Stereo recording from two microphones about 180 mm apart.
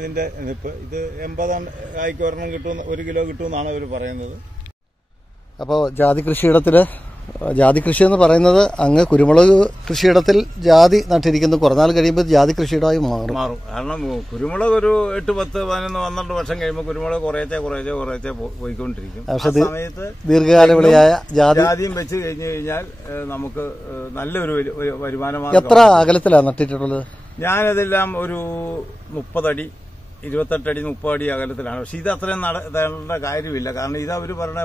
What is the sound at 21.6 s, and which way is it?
Speech, 20° left (ahead or behind).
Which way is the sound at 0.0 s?
50° right (ahead or behind).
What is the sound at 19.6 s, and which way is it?
Speech, 15° left (ahead or behind).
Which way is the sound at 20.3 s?
5° left (ahead or behind).